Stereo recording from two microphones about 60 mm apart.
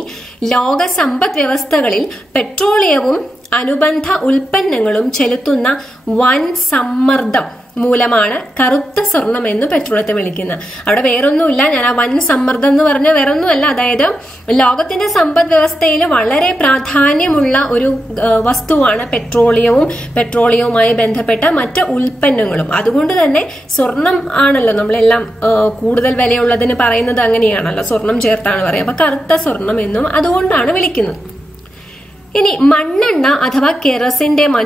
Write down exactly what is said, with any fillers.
ലോക സമ്പദ് വ്യവസ്ഥകളിൽ പെട്രോളിയവും അനുബന്ധ ഉൽപ്പന്നങ്ങളും ചെലുത്തുന്ന വൻ സമ്മർദ്ദം മൂലമാണ് കറുത്ത സ്വർണം എന്ന് പെട്രോളത്തെ വിളിക്കുന്നത്. അവിടെ വേറൊന്നുമില്ല, ഞാൻ ആ വൻ സമ്മർദ്ദം എന്ന് പറഞ്ഞ വേറൊന്നുമല്ല. അതായത് ലോകത്തിന്റെ സമ്പദ് വ്യവസ്ഥയിൽ വളരെ പ്രാധാന്യമുള്ള ഒരു വസ്തുവാണ് പെട്രോളിയവും പെട്രോളിയവുമായി ബന്ധപ്പെട്ട മറ്റ് ഉൽപ്പന്നങ്ങളും. അതുകൊണ്ട് തന്നെ സ്വർണം ആണല്ലോ നമ്മളെല്ലാം കൂടുതൽ വിലയുള്ളതിന് പറയുന്നത്, അങ്ങനെയാണല്ലോ, സ്വർണം ചേർത്താണ് പറയുക. അപ്പൊ കറുത്ത സ്വർണം എന്നും അതുകൊണ്ടാണ് വിളിക്കുന്നത്. ഇനി മണ്ണെണ്ണ അഥവാ കെറസിന്റെ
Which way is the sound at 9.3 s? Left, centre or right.
Left.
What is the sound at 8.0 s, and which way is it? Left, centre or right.
A woman's voice, centre.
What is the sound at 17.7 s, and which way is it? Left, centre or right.
A woman's voice, left.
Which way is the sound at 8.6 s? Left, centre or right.
Centre.